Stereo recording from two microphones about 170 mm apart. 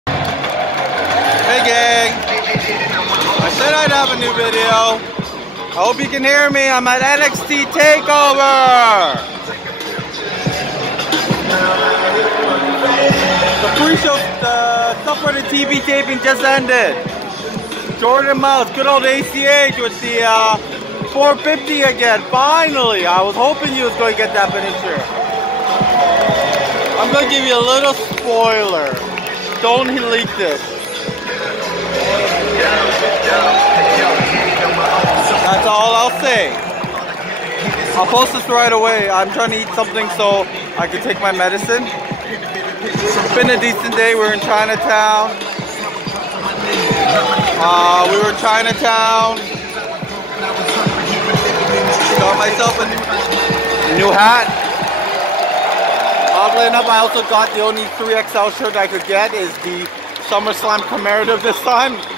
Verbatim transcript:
Hey gang, I said I'd have a new video. I hope you can hear me. I'm at N X T TakeOver. The pre-show uh, stuff for the T V taping just ended. Jordan Mouse, good old A C H with the uh, four fifty again. Finally, I was hoping you was going to get that finisher. I'm going to give you a little spoiler. Don't leak this. That's all I'll say. I'll post this right away. I'm trying to eat something so I can take my medicine. It's been a decent day. We're in Chinatown. Uh, we were in Chinatown. Got myself a new hat. Oddly enough, I also got the only three X L shirt I could get is the SummerSlam commemorative this time.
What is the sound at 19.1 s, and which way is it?
Speech, 5° left (ahead or behind).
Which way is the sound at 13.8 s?
15° left (ahead or behind).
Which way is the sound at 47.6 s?
Centre (ahead or behind).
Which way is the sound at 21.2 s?
10° left (ahead or behind).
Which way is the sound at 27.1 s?
Centre (ahead or behind).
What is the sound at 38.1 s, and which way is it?
Speech, 10° left (ahead or behind).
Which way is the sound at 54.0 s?
5° left (ahead or behind).